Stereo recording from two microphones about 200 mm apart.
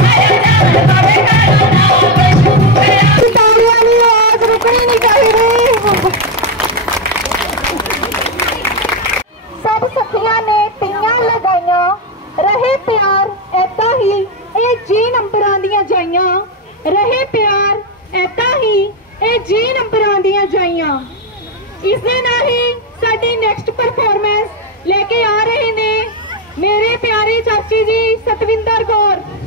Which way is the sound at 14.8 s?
35° left (ahead or behind).